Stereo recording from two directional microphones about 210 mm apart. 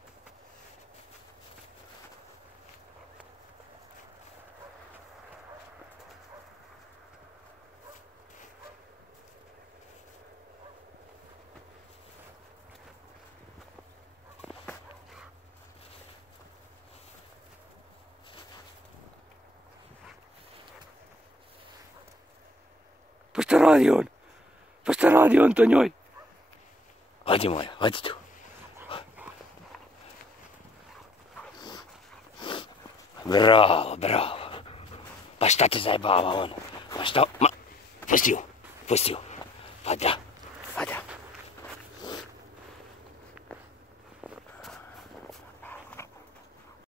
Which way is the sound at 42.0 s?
20° left (ahead or behind).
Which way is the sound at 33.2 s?
20° left (ahead or behind).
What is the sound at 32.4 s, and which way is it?
Dog, 25° left (ahead or behind).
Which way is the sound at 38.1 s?
40° left (ahead or behind).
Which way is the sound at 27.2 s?
25° left (ahead or behind).